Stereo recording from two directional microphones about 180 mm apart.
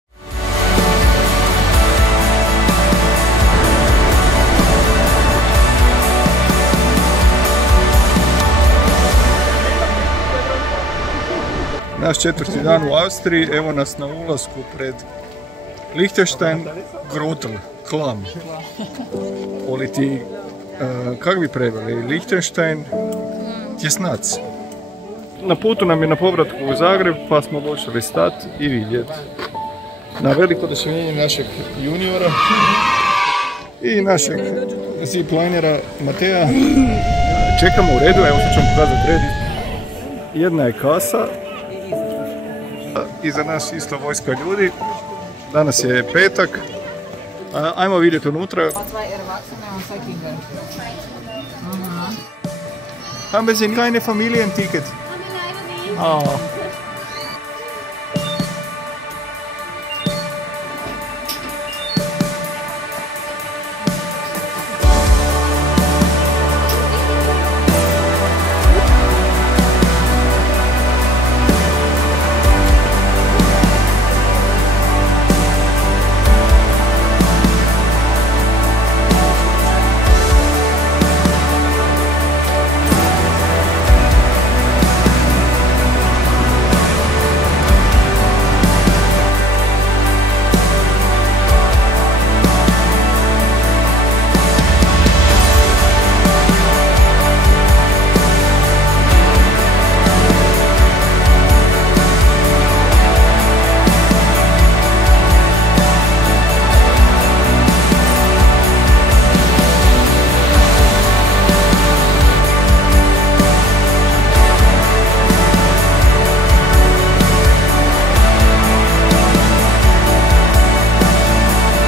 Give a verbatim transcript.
Naš četvrti dan u Austriji, evo nas na ulasku pred Liechtenstein, Grotel, Klam. Politi, uh, kako bi preveli? Liechtenstein, tjesnac. Na putu nam je na povratku u Zagreb, pa smo odlučili stati i vidjeti. Na veliko oduševljenje našeg juniora i našeg ziplinera Mateja. Čekamo u redu, evo sad ćemo pokazati red. Jedna je kasa. Iza nas isto vojska ljudi. Danas je petak. Ajmo vidjeti unutra. Haben Sie keine Familienticket? Oh.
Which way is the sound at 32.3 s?
Centre (ahead or behind).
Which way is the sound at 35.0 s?
40° left (ahead or behind).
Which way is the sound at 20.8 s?
5° right (ahead or behind).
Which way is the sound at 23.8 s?
Centre (ahead or behind).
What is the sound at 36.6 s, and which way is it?
Speech, 5° left (ahead or behind).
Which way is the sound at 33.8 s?
15° left (ahead or behind).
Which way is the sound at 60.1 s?
Centre (ahead or behind).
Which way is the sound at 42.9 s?
5° right (ahead or behind).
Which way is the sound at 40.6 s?
20° left (ahead or behind).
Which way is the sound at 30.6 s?
30° right (ahead or behind).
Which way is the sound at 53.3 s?
Centre (ahead or behind).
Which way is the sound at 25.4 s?
15° left (ahead or behind).